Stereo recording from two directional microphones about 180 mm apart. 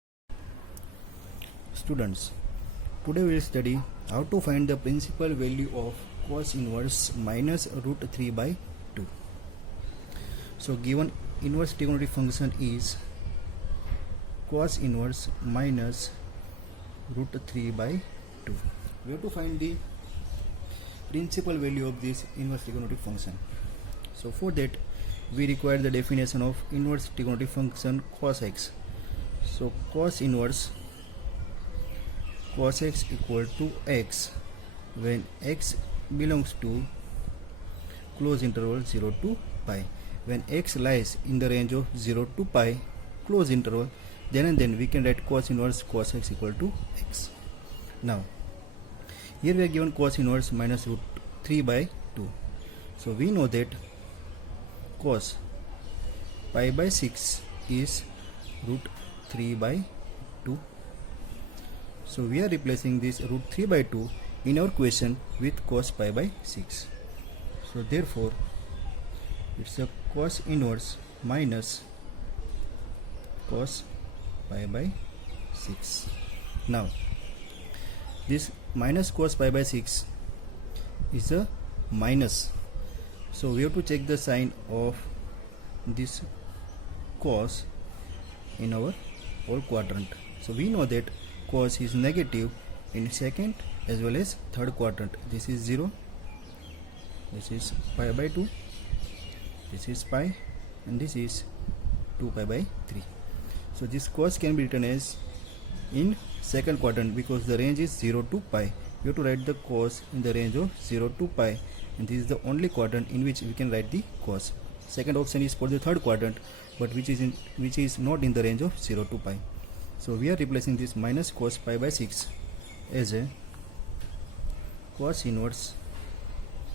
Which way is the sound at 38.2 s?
60° right (ahead or behind).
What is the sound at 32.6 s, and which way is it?
Speech, 65° right (ahead or behind).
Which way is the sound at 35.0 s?
60° right (ahead or behind).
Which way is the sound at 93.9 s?
55° right (ahead or behind).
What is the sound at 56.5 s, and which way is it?
Speech, 60° right (ahead or behind).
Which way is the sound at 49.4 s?
60° right (ahead or behind).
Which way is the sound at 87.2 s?
60° right (ahead or behind).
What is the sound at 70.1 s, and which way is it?
Speech, 70° right (ahead or behind).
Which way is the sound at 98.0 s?
55° right (ahead or behind).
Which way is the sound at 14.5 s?
65° right (ahead or behind).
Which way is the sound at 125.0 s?
70° right (ahead or behind).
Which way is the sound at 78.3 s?
55° right (ahead or behind).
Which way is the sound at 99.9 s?
55° right (ahead or behind).